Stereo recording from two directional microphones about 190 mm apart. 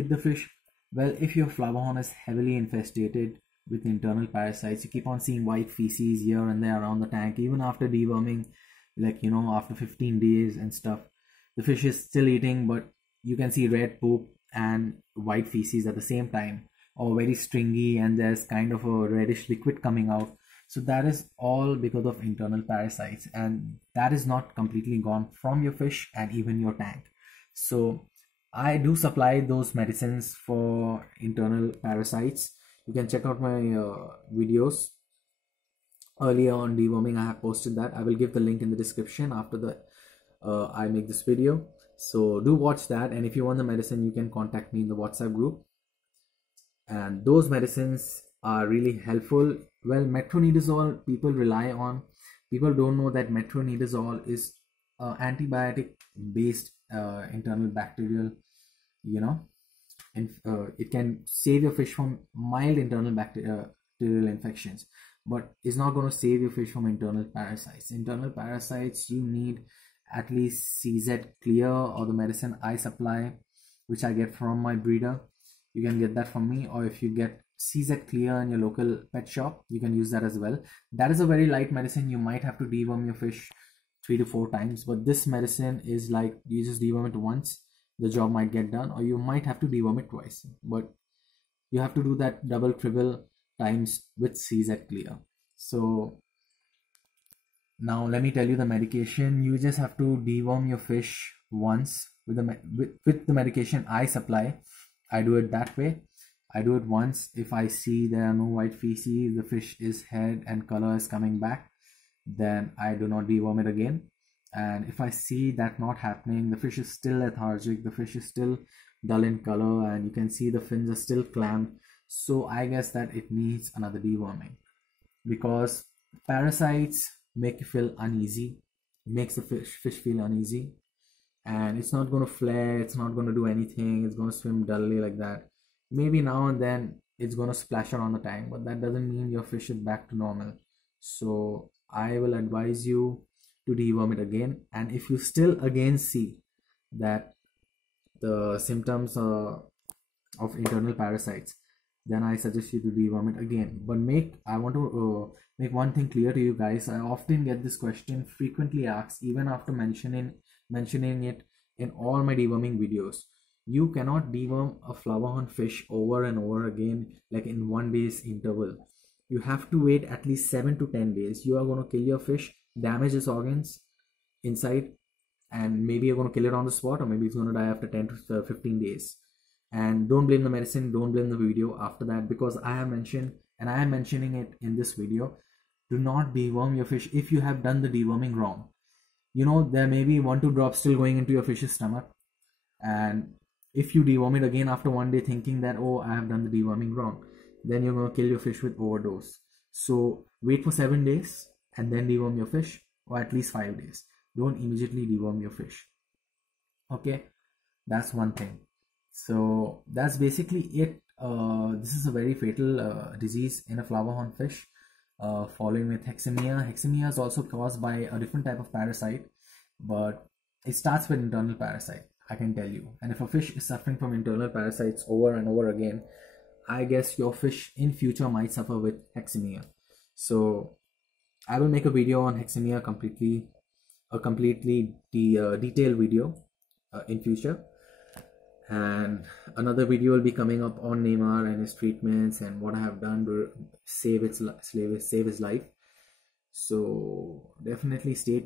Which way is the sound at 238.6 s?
10° right (ahead or behind).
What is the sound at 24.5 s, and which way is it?
Speech, 5° right (ahead or behind).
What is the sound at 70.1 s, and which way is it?
Speech, centre (ahead or behind).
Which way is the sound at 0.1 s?
10° right (ahead or behind).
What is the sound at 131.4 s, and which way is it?
Speech, 5° left (ahead or behind).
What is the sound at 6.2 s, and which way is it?
Speech, 5° right (ahead or behind).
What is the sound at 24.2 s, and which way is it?
Speech, 20° right (ahead or behind).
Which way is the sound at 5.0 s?
Centre (ahead or behind).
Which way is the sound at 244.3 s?
30° right (ahead or behind).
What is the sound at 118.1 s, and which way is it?
Speech, 20° right (ahead or behind).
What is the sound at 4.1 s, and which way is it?
Speech, 5° right (ahead or behind).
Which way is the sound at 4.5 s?
20° right (ahead or behind).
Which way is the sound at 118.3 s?
5° right (ahead or behind).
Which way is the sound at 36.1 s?
10° left (ahead or behind).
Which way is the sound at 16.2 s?
10° right (ahead or behind).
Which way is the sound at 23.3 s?
5° right (ahead or behind).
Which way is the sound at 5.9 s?
25° right (ahead or behind).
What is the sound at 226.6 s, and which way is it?
Speech, centre (ahead or behind).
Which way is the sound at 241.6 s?
20° right (ahead or behind).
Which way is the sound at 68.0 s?
10° right (ahead or behind).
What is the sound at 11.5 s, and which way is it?
Speech, 5° right (ahead or behind).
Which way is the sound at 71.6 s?
Centre (ahead or behind).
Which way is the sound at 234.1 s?
15° left (ahead or behind).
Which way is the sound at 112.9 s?
10° right (ahead or behind).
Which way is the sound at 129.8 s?
10° left (ahead or behind).